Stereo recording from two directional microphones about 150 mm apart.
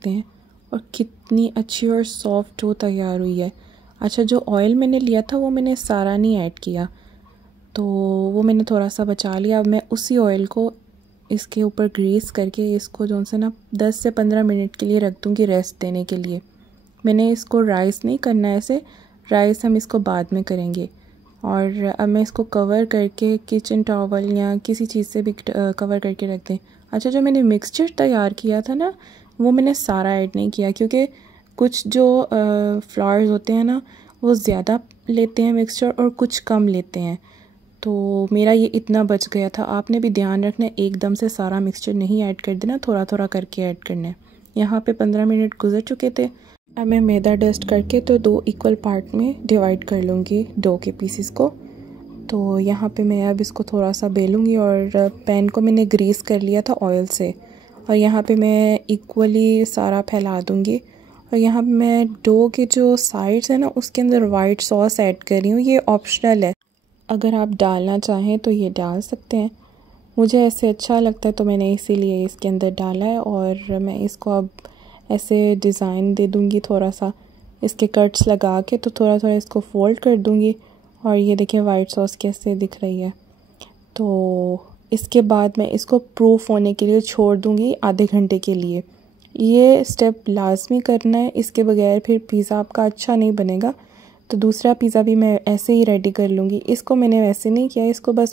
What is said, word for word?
सकते हैं। और कितनी अच्छी और सॉफ्ट वो तैयार हुई है। अच्छा, जो ऑयल मैंने लिया था वो मैंने सारा नहीं ऐड किया, तो वो मैंने थोड़ा सा बचा लिया। अब मैं उसी ऑयल को इसके ऊपर ग्रीस करके इसको जो से ना दस से पंद्रह मिनट के लिए रख दूँगी रेस्ट देने के लिए। मैंने इसको राइस नहीं करना है, ऐसे राइस हम इसको बाद में करेंगे। और अब मैं इसको कवर करके किचन टॉवल या किसी चीज़ से भी कवर करके रख दें। अच्छा, जो मैंने मिक्सचर तैयार किया था ना वो मैंने सारा ऐड नहीं किया, क्योंकि कुछ जो फ्लावर्स होते हैं ना वो ज़्यादा लेते हैं मिक्सचर और कुछ कम लेते हैं, तो मेरा ये इतना बच गया था। आपने भी ध्यान रखना है, एकदम से सारा मिक्सचर नहीं ऐड कर देना, थोड़ा थोड़ा करके ऐड करना है। यहाँ पे पंद्रह मिनट गुजर चुके थे। अब मैं मैदा डस्ट करके तो दो इक्वल पार्ट में डिवाइड कर लूँगी डो के पीसेस को। तो यहाँ पे मैं अब इसको थोड़ा सा बेलूँगी और पैन को मैंने ग्रीस कर लिया था ऑयल से, और यहाँ पे मैं इक्वली सारा फैला दूँगी। और यहाँ पे मैं डो के जो साइड्स हैं ना उसके अंदर वाइट सॉस ऐड कर रही हूँ। ये ऑप्शनल है, अगर आप डालना चाहें तो ये डाल सकते हैं। मुझे ऐसे अच्छा लगता है तो मैंने इसीलिए इसके अंदर डाला है। और मैं इसको अब ऐसे डिज़ाइन दे दूँगी, थोड़ा सा इसके कट्स लगा के, तो थोड़ा थोड़ा इसको फोल्ड कर दूँगी। और ये देखिए वाइट सॉस कैसे दिख रही है। तो इसके बाद मैं इसको प्रूफ होने के लिए छोड़ दूँगी आधे घंटे के लिए। ये स्टेप लाजमी करना है, इसके बगैर फिर पिज़्ज़ा आपका अच्छा नहीं बनेगा। तो दूसरा पिज़्ज़ा भी मैं ऐसे ही रेडी कर लूँगी। इसको मैंने वैसे नहीं किया, इसको बस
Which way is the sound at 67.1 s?
40° right (ahead or behind).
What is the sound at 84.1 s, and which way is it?
Speech, 20° right (ahead or behind).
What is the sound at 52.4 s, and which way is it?
Speech, 25° right (ahead or behind).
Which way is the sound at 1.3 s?
35° right (ahead or behind).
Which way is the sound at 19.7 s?
25° right (ahead or behind).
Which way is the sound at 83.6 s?
25° right (ahead or behind).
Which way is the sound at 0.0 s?
35° right (ahead or behind).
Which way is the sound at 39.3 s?
25° right (ahead or behind).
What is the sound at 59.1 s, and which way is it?
Speech, 30° right (ahead or behind).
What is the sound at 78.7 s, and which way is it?
Speech, 25° right (ahead or behind).